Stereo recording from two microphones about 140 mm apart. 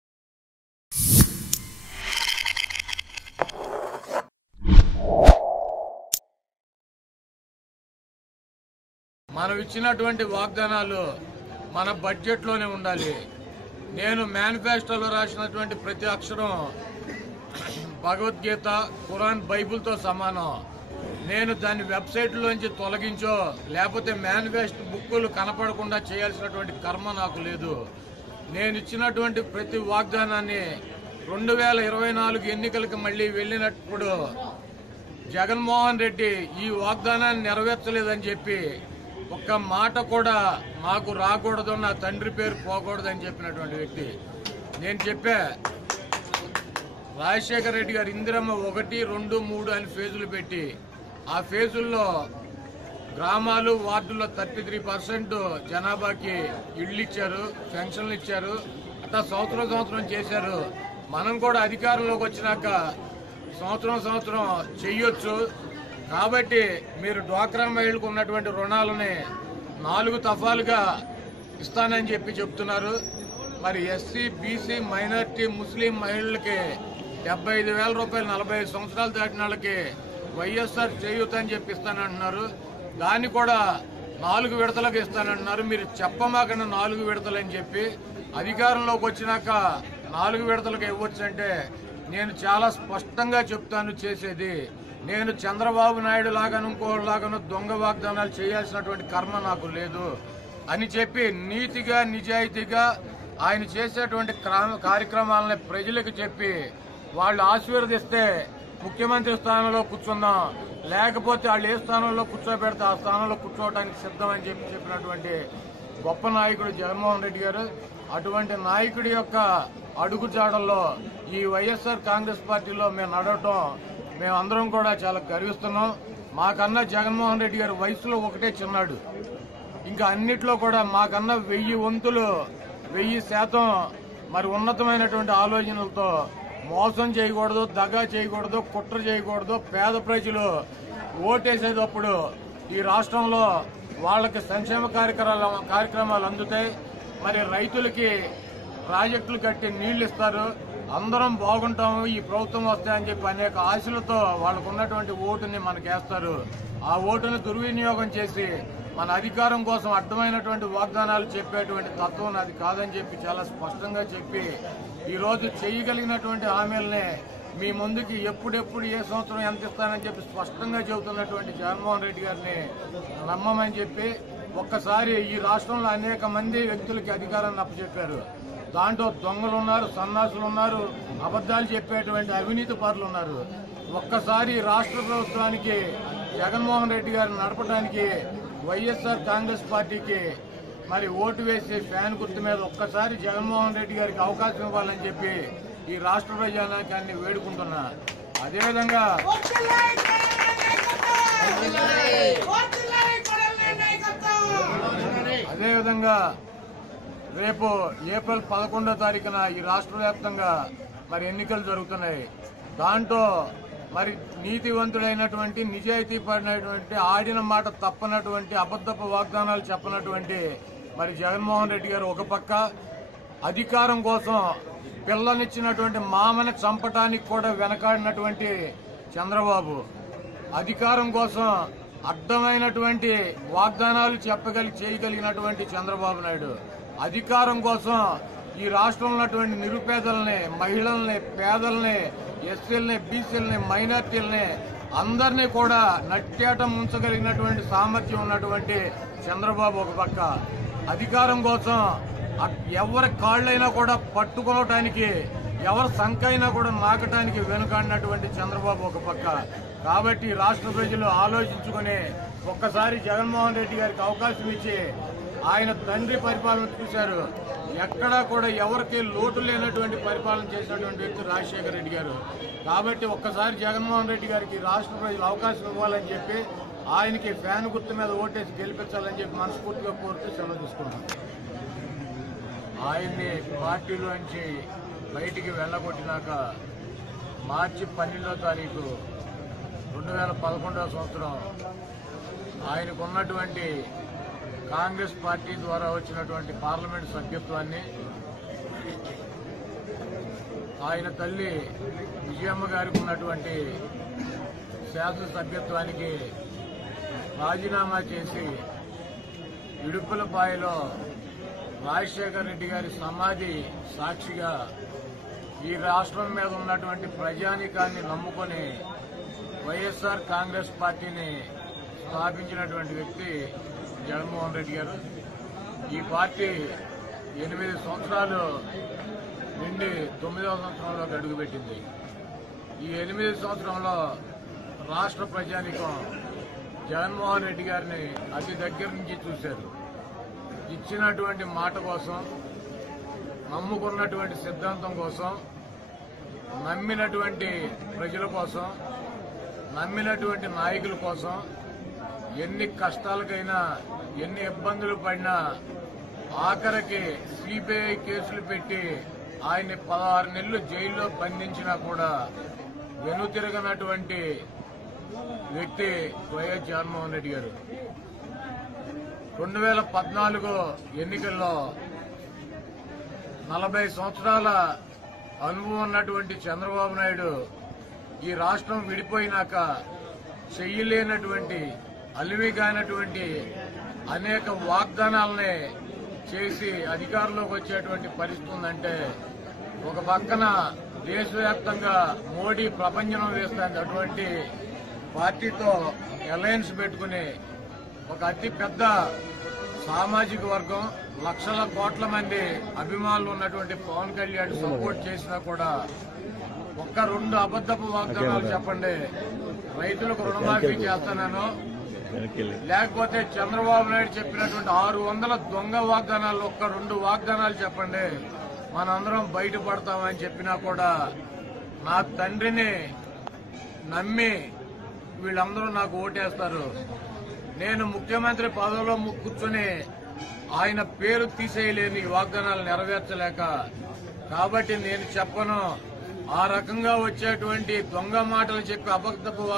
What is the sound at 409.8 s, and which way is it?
A man's voice, 10° right (ahead or behind).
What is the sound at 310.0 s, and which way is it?
A man's voice, 10° right (ahead or behind).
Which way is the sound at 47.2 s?
Centre (ahead or behind).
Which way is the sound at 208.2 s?
25° right (ahead or behind).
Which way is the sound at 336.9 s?
10° right (ahead or behind).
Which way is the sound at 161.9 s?
25° right (ahead or behind).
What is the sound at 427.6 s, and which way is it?
A man's voice, centre (ahead or behind).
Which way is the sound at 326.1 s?
Centre (ahead or behind).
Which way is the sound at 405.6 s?
Centre (ahead or behind).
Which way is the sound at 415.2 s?
5° right (ahead or behind).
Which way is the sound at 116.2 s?
20° right (ahead or behind).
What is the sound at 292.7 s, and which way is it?
A man's voice, 5° right (ahead or behind).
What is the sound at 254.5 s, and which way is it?
A man's voice, 25° right (ahead or behind).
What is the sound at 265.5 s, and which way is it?
A man's voice, 25° right (ahead or behind).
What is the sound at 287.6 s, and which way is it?
A man's voice, 10° right (ahead or behind).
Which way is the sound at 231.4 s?
20° right (ahead or behind).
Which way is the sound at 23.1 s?
Centre (ahead or behind).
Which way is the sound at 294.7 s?
5° right (ahead or behind).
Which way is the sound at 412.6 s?
5° right (ahead or behind).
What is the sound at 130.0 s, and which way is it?
A man's voice, 25° right (ahead or behind).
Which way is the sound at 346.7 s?
Centre (ahead or behind).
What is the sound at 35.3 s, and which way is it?
A man's voice, centre (ahead or behind).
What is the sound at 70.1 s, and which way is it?
A man's voice, centre (ahead or behind).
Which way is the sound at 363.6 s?
15° right (ahead or behind).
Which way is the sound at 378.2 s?
Centre (ahead or behind).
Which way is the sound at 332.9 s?
Centre (ahead or behind).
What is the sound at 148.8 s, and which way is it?
A man's voice, 20° right (ahead or behind).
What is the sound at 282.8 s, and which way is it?
A man's voice, 5° right (ahead or behind).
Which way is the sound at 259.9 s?
25° right (ahead or behind).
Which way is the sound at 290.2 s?
10° right (ahead or behind).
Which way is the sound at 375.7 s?
5° right (ahead or behind).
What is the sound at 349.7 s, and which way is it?
A man's voice, centre (ahead or behind).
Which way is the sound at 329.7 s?
Centre (ahead or behind).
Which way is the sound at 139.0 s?
25° right (ahead or behind).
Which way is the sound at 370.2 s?
Centre (ahead or behind).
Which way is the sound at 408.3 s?
15° right (ahead or behind).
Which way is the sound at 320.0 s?
10° right (ahead or behind).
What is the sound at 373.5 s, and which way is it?
A man's voice, 5° right (ahead or behind).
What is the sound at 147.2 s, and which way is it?
A man's voice, 45° right (ahead or behind).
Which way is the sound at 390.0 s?
5° right (ahead or behind).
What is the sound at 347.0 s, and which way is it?
A man's voice, 5° right (ahead or behind).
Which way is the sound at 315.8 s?
10° right (ahead or behind).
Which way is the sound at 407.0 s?
5° right (ahead or behind).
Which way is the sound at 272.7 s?
35° right (ahead or behind).